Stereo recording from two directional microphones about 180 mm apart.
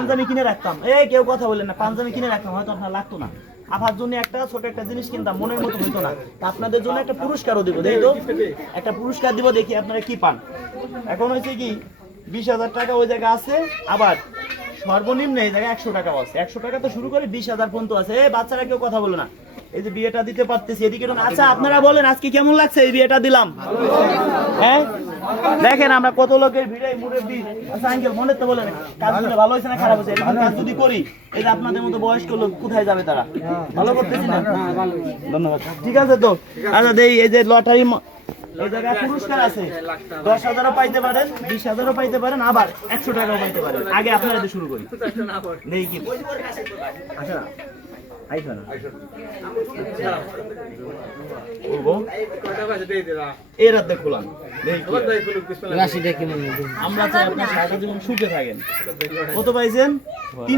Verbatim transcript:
পাঞ্জাবি কিনে রাখতাম, এই কেউ কথা বললেন না, পাঞ্জাবি কিনে রাখতাম, হয়তো আপনার লাগতো না। আপনার জন্য একটা ছোট একটা জিনিস কিনতাম, মনের মতো হইতো না। আপনাদের জন্য একটা পুরস্কারও দিব, দেখি তো একটা পুরস্কার দিব, দেখি আপনারা কি পান। এখন হয়েছে কি বিশ হাজার টাকা ওই জায়গায় আছে, আবার সর্বনিম্ন এই জায়গায় একশো টাকাও আছে। একশো টাকা তো শুরু করে বিশ হাজার পর্যন্ত আছে। এই বাচ্চারা কেউ কথা বলো না, এই যে বিয়েটা দিতে পারতেছি এদিকে। আচ্ছা আপনারা বলেন আজকে কেমন লাগছে এই বিয়েটা দিলাম? হ্যাঁ দেখেন আমরা কত লোকের ভিড়ে মুরব্বি। আচ্ছা আঙ্কেল মনে তো বলেন কাজগুলো ভালো হয়েছে না খারাপ হয়েছে? এরকম কাজ যদি করি এই যে আপনাদের মতো বয়স্ক লোক কোথায় যাবে তারা? ভালো করতেছি না? ধন্যবাদ, ঠিক আছে তো। আচ্ছা দেই এই যে লটারি এই জায়গায় পুরস্কার আছে, দশ হাজারও পাইতে পারেন, বিশ হাজারও পাইতে পারেন, আবার একশো টাকাও পাইতে পারেন। আগে আপনারা দিয়ে শুরু করি, নেই কি আচ্ছা আমরা চাই আপনার সারাটা জীবন সুখে থাকেন। কত পাইছেন?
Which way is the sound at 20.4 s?
20° left (ahead or behind).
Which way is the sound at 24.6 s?
25° left (ahead or behind).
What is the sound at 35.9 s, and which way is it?
A man's voice, 15° left (ahead or behind).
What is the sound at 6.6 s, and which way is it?
A man's voice, 25° left (ahead or behind).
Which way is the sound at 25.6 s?
10° left (ahead or behind).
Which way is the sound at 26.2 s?
20° left (ahead or behind).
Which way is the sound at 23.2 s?
25° left (ahead or behind).